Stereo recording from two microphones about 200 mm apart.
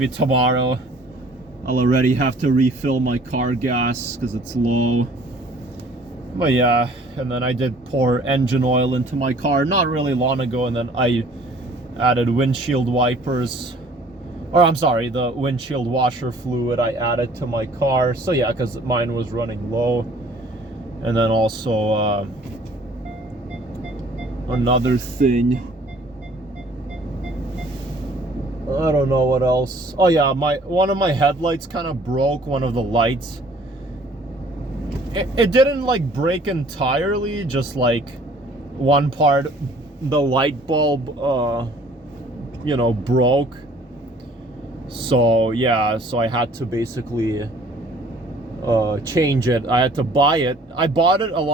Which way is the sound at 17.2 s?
15° right (ahead or behind).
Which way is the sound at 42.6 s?
25° right (ahead or behind).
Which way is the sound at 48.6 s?
15° right (ahead or behind).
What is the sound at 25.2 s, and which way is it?
Speech, 35° right (ahead or behind).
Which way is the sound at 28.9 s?
15° right (ahead or behind).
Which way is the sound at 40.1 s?
20° right (ahead or behind).